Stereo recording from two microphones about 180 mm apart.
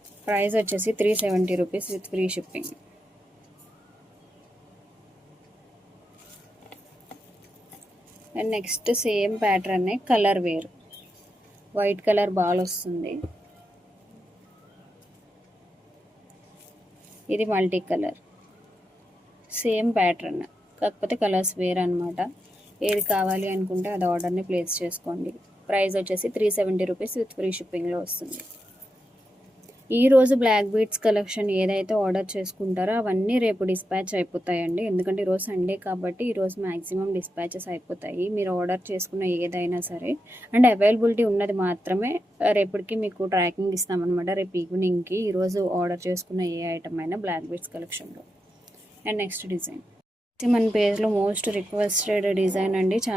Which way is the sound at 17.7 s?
10° right (ahead or behind).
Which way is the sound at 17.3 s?
10° right (ahead or behind).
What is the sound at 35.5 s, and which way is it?
A woman's voice, 10° right (ahead or behind).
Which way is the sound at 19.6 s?
10° right (ahead or behind).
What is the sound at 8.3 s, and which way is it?
A woman's voice, 5° right (ahead or behind).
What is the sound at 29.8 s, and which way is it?
A woman's voice, 10° right (ahead or behind).